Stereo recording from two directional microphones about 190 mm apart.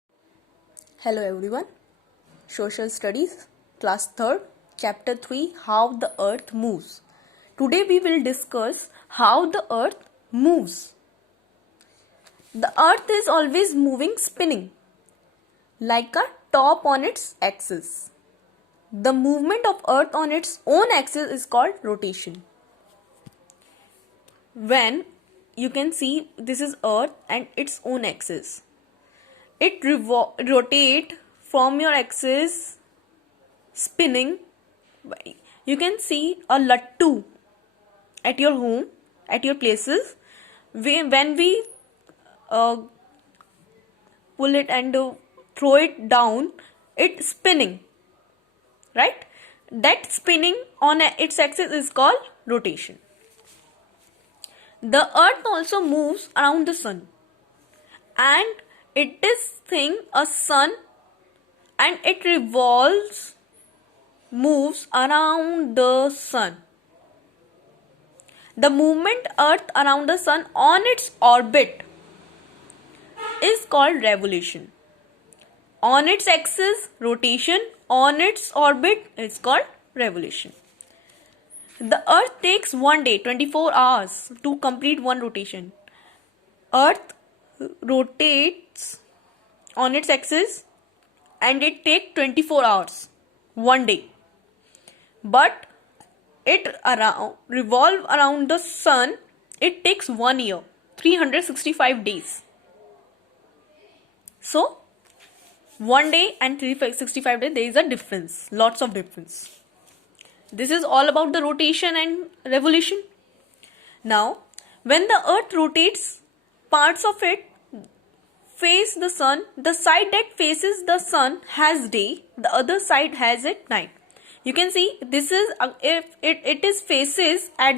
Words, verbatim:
Hello everyone. Social Studies, Class third, Chapter three, How the Earth Moves. Today we will discuss how the Earth moves. The Earth is always moving, spinning, like a top on its axis. The movement of Earth on its own axis is called rotation. When you can see this is Earth and its own axis. It revo- rotate from your axis, spinning. You can see a lattu at your home, at your places. We, when we uh, pull it and uh, throw it down, it's spinning, right? That spinning on its axis is called rotation. The Earth also moves around the sun, and it is thing a sun, and it revolves, moves around the sun. The movement Earth around the sun on its orbit is called revolution. On its axis, rotation. On its orbit is called revolution. The Earth takes one day, twenty-four hours to complete one rotation. Earth rotates on its axis and it takes twenty-four hours, one day. But it around, revolve around the sun, it takes one year, three hundred sixty-five days. So, one day and three hundred sixty-five days, there is a difference, lots of difference. This is all about the rotation and revolution. Now, when the Earth rotates, parts of it face the sun. The side that faces the sun has day, the other side has it night. You can see this is, if it, it is faces at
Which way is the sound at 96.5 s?
15° left (ahead or behind).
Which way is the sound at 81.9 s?
10° left (ahead or behind).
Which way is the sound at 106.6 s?
10° left (ahead or behind).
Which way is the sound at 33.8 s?
15° left (ahead or behind).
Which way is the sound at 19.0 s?
10° left (ahead or behind).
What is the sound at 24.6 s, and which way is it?
Speech, 15° left (ahead or behind).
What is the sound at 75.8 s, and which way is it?
Speech, 10° left (ahead or behind).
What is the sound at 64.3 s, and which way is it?
Speech, 10° left (ahead or behind).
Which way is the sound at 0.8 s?
20° left (ahead or behind).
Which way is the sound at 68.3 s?
15° left (ahead or behind).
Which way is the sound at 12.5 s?
15° left (ahead or behind).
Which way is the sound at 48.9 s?
15° left (ahead or behind).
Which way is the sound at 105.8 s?
10° left (ahead or behind).